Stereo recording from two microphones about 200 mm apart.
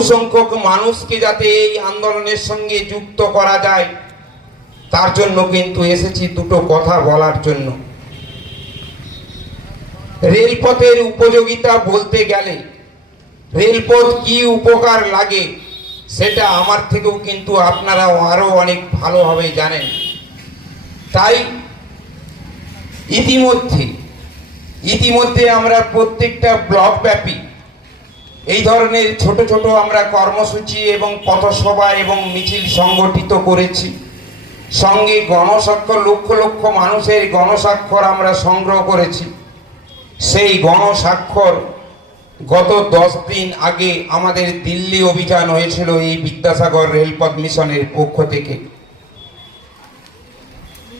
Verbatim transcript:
সংখ্যক মানুষকে যাতে এই আন্দোলনের সঙ্গে যুক্ত করা যায় তার জন্য কিন্তু এসেছি দুটো কথা বলার জন্য। রেলপথের উপযোগিতা বলতে গেলে রেলপথ কি উপকার লাগে সেটা আমার থেকেও কিন্তু আপনারা আরো অনেক ভালোভাবে জানেন। তাই ইতিমধ্যে ইতিমধ্যে আমরা প্রত্যেকটা ব্লক ব্যাপী এই ধরনের ছোট ছোট আমরা কর্মসূচি এবং পথসভা এবং মিছিল সংগঠিত করেছি। সঙ্গে গণস্বাক্ষর লক্ষ লক্ষ মানুষের গণস্বাক্ষর আমরা সংগ্রহ করেছি। সেই গণস্বাক্ষর গত দশ দিন আগে আমাদের দিল্লি অভিযান হয়েছিল এই বিদ্যাসাগর রেলপথ মিশনের পক্ষ থেকে।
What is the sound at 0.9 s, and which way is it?
Speech, 20° right (ahead or behind).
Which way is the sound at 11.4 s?
20° right (ahead or behind).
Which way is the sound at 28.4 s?
20° right (ahead or behind).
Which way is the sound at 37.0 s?
20° right (ahead or behind).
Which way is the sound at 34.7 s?
20° right (ahead or behind).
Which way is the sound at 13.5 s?
20° right (ahead or behind).